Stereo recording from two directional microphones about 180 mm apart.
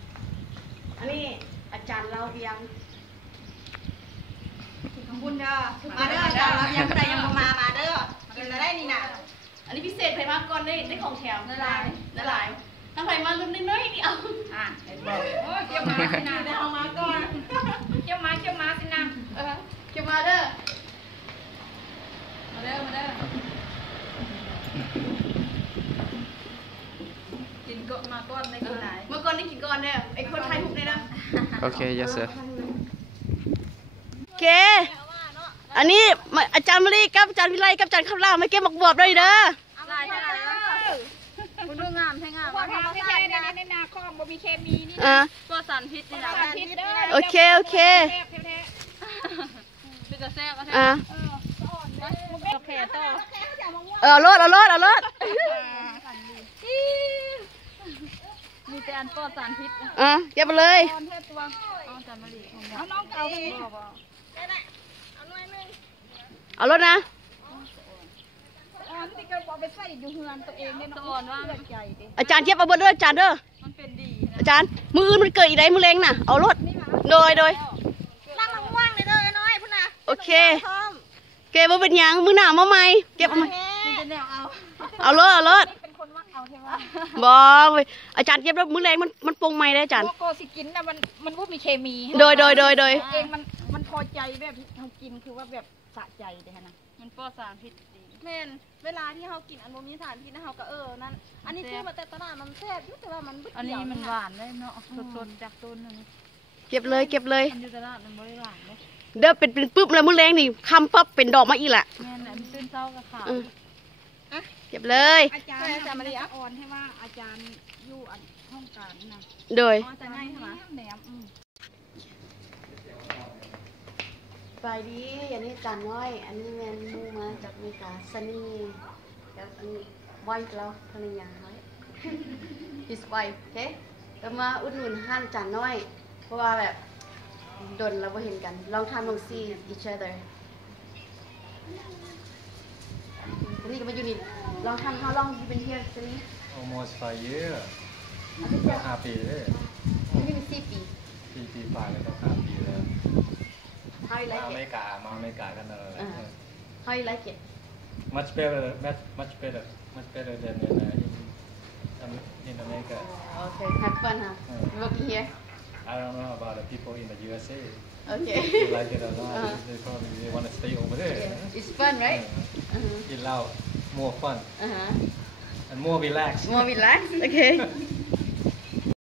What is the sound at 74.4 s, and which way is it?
A woman's voice, centre (ahead or behind).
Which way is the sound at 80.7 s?
10° left (ahead or behind).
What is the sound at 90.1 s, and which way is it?
A woman's voice, 30° left (ahead or behind).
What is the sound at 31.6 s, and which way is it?
Speech, 10° right (ahead or behind).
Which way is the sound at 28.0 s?
10° left (ahead or behind).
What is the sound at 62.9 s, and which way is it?
Speech, 30° left (ahead or behind).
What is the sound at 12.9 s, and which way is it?
A woman's voice, 5° right (ahead or behind).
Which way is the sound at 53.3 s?
55° left (ahead or behind).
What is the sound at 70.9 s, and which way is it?
A woman's voice, centre (ahead or behind).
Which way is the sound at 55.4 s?
40° left (ahead or behind).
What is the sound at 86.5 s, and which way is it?
Speech, 5° right (ahead or behind).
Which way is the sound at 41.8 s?
15° left (ahead or behind).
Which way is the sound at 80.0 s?
Centre (ahead or behind).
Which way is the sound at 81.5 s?
Centre (ahead or behind).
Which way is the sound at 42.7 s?
40° left (ahead or behind).